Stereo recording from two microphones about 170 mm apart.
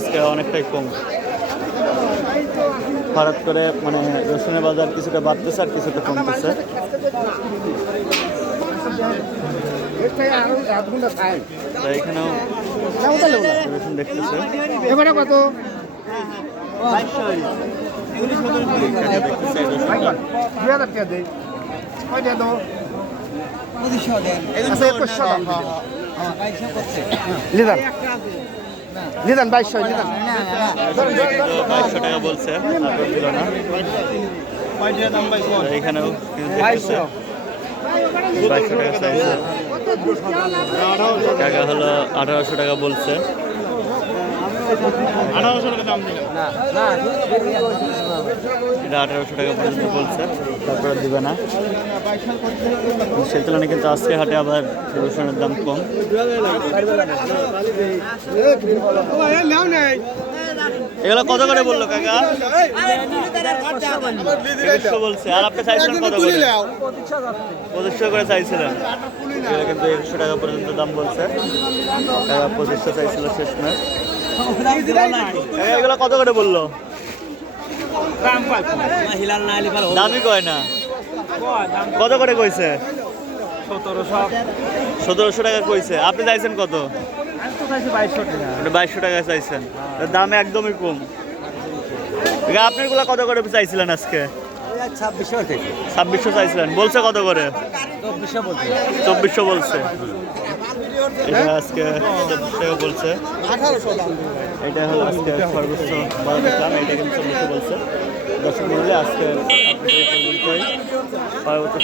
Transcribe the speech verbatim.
অনেকটাই কম, হঠাৎ করে মানে রসুনের বাজার কিছুটা বাড়তেছে আর কিছুটা কমতেছে। এখানেও রসুন দেখতেছে কত লিদান বাইশশো লিদান বাইশশো টাকা বলছে, এখানেও বাইশশো টাকা চাইছে, টাকা হলো আঠারোশো টাকা বলছে। আঠারোশো টাকা দাম দিলেন এটা আঠারোশো টাকা পর্যন্ত বলছে, তারপরে দিবে না। সেই তুলনায় কিন্তু আজকে হাটে আবার রসুনের দাম কম। এগুলো কত করে বললো কাকা? বলছে। আর আপনি চাইছিলেন কত করে? পঁচিশশো করে চাইছিলেন, এগুলো কিন্তু একশো টাকা পর্যন্ত দাম বলছে। টাকা পঁচিশশো চাইছিল শেষ ম্যাচ। এগুলো কত করে বললো? দামই কয় না, কত করে কইছে? সতেরোশো সতেরোশো টাকা কইছে। আপনি চাইছেন কত? বাইশশো টাকা চাইছেন, দাম একদমই কম। আপনার গুলা কত করে চাইছিলেন আজকে? ছাব্বিশশো চাইছিলেন, বলছে কত করে? চব্বিশশো বলছে। এটা আজকে চব্বিশ টাকা বলছে। এটা হলো আজকে সর্বোচ্চ বড় দাম, এটা কিন্তু চব্বিশশো বলছে। দর্শক মূল্যে আজকে পরবর্তী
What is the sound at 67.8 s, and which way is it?
A man's voice, 5° left (ahead or behind).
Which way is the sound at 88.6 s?
5° left (ahead or behind).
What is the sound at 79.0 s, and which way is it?
Speech, 40° left (ahead or behind).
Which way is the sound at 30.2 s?
25° left (ahead or behind).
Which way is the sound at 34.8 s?
45° left (ahead or behind).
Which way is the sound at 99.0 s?
10° left (ahead or behind).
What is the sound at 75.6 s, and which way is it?
A man's voice, 15° left (ahead or behind).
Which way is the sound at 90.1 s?
15° left (ahead or behind).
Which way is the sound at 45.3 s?
35° left (ahead or behind).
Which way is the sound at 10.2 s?
65° right (ahead or behind).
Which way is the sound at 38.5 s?
20° left (ahead or behind).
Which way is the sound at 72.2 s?
25° left (ahead or behind).